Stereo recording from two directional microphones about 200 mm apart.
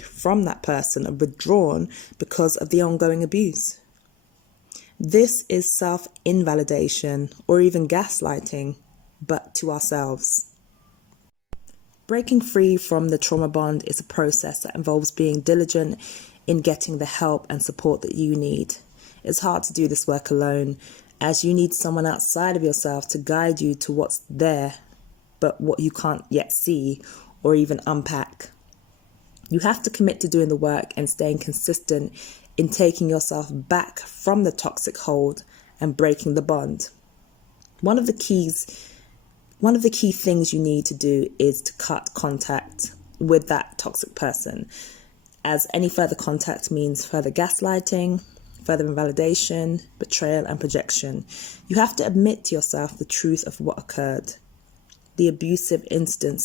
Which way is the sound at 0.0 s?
35° left (ahead or behind).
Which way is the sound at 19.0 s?
35° left (ahead or behind).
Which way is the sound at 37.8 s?
35° left (ahead or behind).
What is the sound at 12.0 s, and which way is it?
Speech, 35° left (ahead or behind).